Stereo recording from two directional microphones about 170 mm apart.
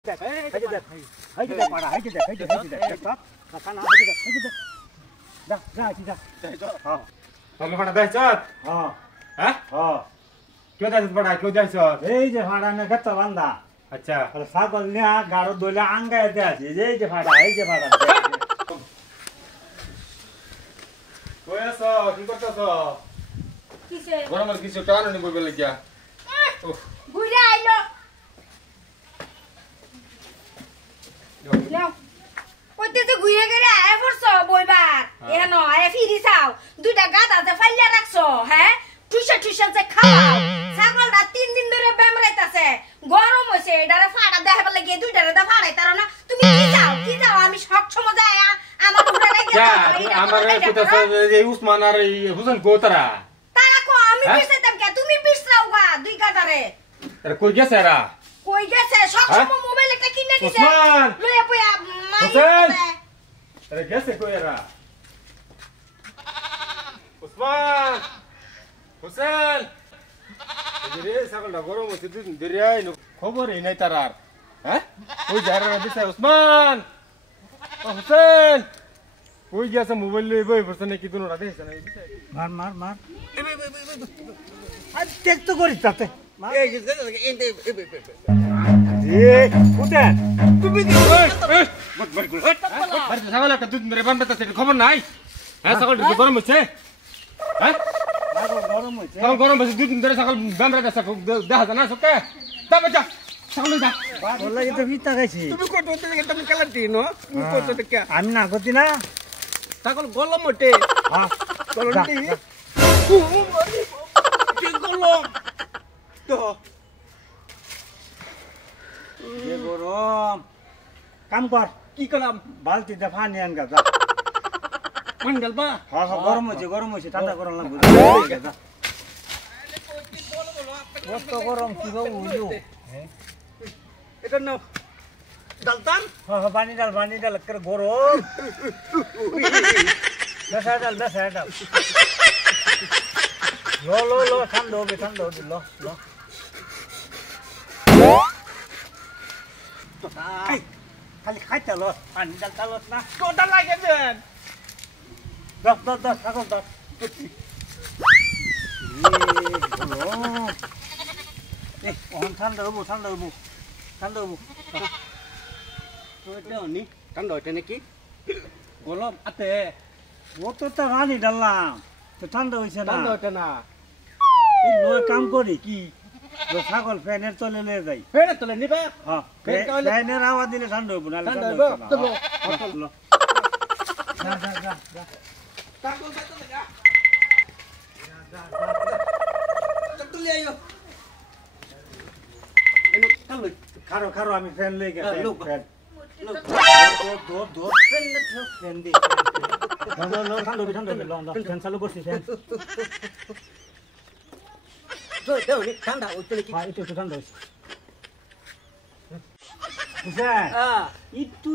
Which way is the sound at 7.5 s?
10° right (ahead or behind).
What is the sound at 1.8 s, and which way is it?
Speech, centre (ahead or behind).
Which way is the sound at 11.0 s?
15° right (ahead or behind).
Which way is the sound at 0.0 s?
20° right (ahead or behind).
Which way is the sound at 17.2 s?
Centre (ahead or behind).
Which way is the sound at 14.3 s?
20° right (ahead or behind).